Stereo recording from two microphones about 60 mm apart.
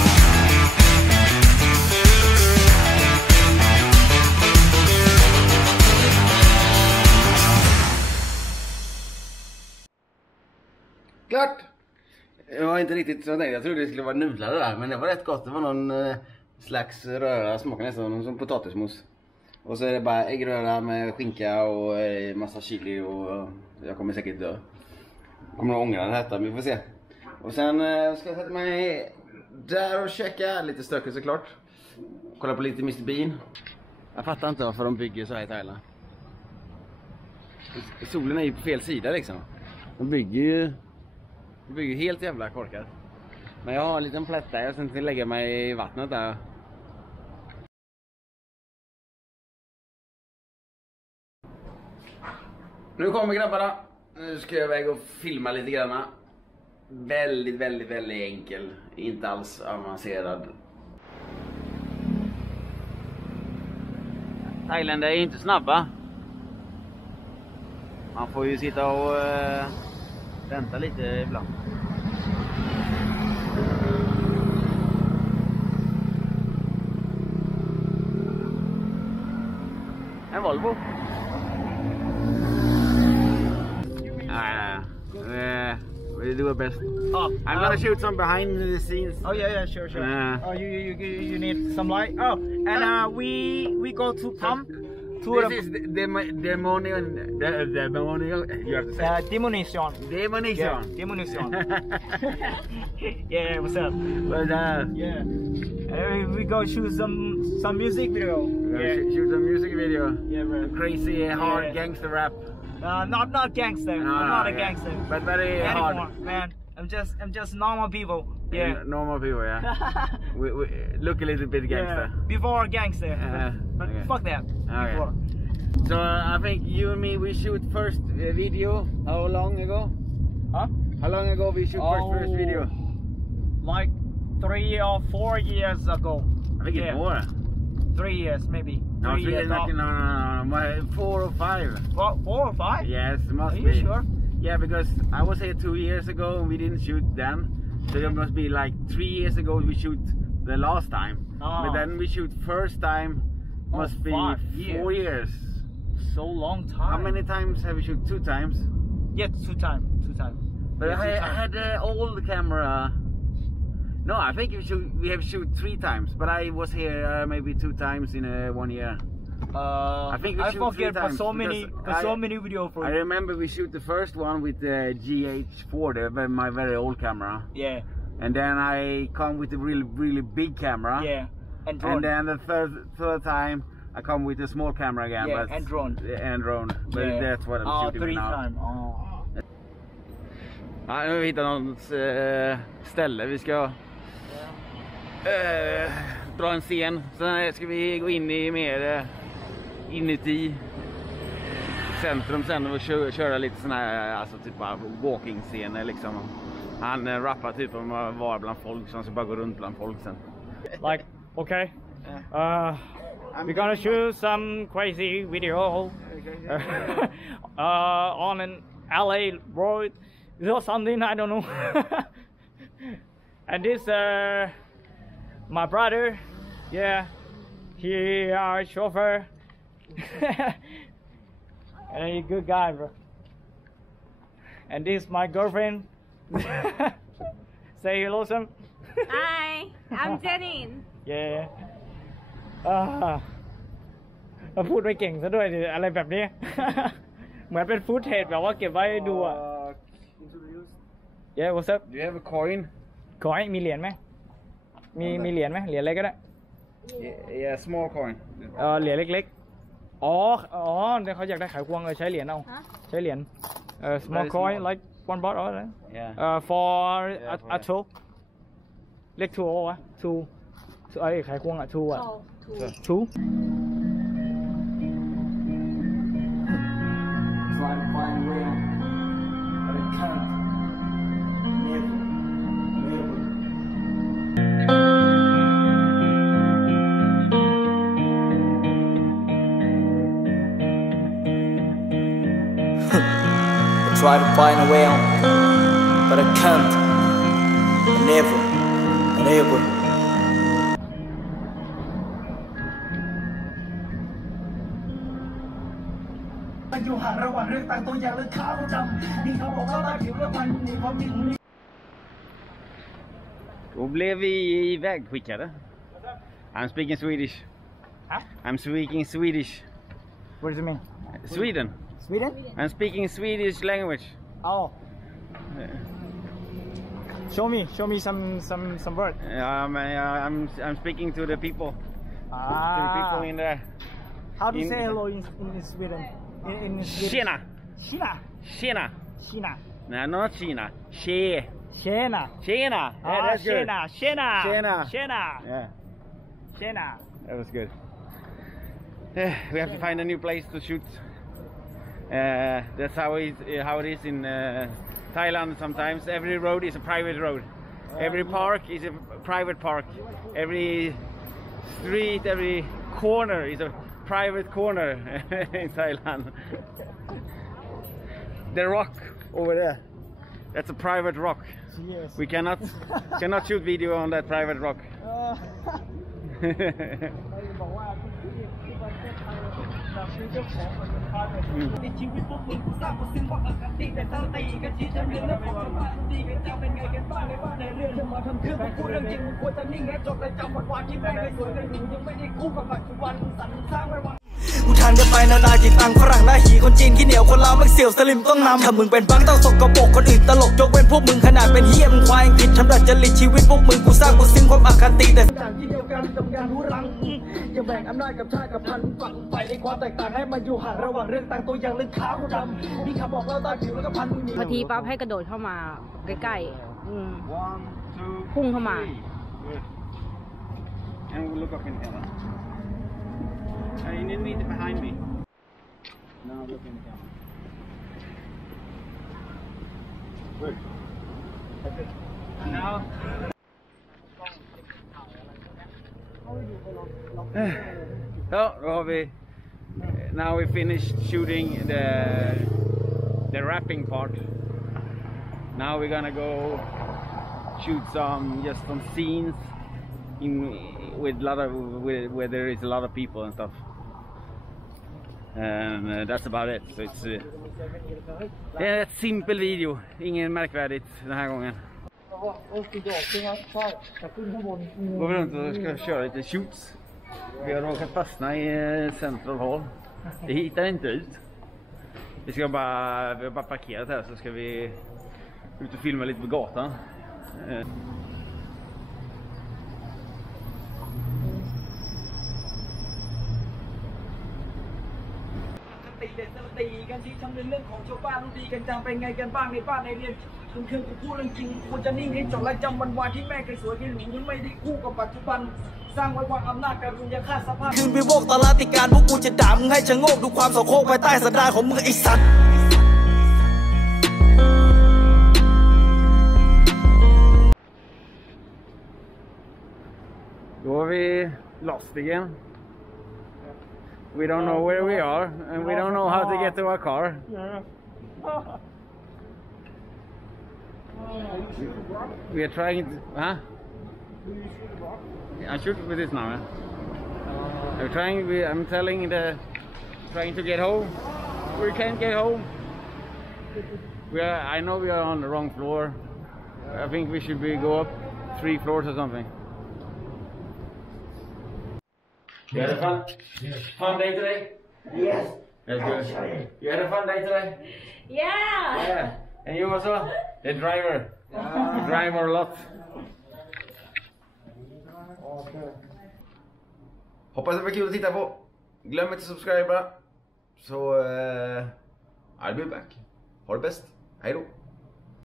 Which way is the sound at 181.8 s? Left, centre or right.
Right.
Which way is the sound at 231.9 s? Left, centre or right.
Left.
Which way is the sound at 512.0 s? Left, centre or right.
Centre.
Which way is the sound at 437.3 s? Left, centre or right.
Centre.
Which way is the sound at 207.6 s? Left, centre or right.
Centre.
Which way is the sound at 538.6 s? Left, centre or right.
Centre.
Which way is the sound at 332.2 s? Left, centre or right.
Left.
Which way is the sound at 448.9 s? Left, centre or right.
Centre.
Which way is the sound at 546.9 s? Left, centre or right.
Centre.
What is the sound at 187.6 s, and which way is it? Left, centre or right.
A man's voice, right.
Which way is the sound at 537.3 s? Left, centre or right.
Centre.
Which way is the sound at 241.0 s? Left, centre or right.
Left.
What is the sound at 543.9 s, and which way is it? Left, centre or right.
A woman's voice, centre.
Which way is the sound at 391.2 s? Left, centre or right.
Centre.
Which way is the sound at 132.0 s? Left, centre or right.
Right.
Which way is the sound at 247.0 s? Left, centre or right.
Centre.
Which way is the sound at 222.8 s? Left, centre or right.
Centre.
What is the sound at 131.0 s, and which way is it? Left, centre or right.
Speech, right.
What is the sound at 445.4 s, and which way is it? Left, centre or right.
Speech, centre.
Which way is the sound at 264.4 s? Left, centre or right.
Centre.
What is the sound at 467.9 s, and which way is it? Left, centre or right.
Speech, centre.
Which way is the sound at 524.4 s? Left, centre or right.
Left.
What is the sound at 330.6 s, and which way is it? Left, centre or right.
Speech, centre.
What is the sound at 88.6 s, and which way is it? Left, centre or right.
Speech, left.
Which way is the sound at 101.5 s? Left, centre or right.
Right.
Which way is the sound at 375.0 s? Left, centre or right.
Left.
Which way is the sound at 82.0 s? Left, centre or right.
Left.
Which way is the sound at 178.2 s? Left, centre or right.
Right.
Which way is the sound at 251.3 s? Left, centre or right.
Centre.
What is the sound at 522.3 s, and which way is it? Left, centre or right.
Speech, centre.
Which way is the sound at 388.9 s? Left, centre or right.
Centre.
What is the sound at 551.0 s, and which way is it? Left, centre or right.
A man's voice, centre.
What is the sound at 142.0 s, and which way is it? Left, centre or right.
Speech, right.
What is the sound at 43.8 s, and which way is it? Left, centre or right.
A man's voice, right.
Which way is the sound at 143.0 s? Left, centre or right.
Right.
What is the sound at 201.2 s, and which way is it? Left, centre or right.
Vehicle, right.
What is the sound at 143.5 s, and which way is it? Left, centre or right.
Speech, right.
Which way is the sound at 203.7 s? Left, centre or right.
Centre.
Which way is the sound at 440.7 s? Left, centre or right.
Centre.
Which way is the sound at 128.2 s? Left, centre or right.
Right.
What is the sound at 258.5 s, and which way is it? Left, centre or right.
Speech, right.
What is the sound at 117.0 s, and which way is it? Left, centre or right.
Speech, centre.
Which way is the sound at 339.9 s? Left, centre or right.
Centre.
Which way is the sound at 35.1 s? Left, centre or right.
Centre.